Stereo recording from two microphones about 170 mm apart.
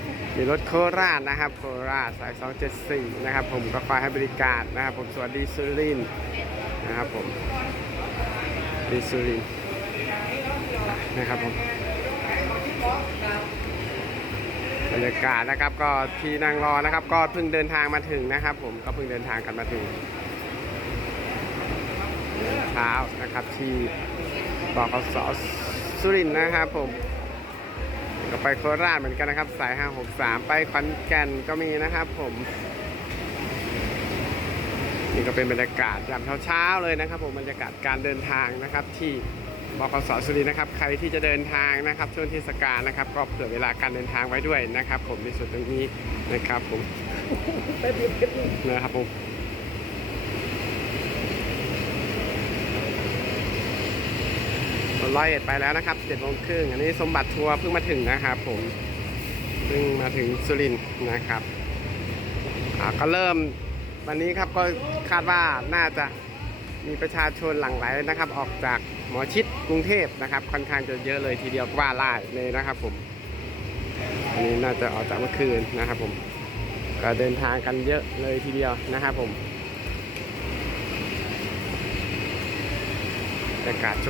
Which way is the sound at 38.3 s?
30° left (ahead or behind).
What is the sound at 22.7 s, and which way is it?
Speech, 5° right (ahead or behind).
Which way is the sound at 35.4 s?
5° left (ahead or behind).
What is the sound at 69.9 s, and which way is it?
Speech, 20° right (ahead or behind).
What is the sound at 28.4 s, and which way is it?
Speech, 5° right (ahead or behind).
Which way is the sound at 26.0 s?
15° right (ahead or behind).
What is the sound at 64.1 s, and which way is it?
A man's voice, 15° right (ahead or behind).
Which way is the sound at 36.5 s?
5° right (ahead or behind).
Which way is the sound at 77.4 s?
25° right (ahead or behind).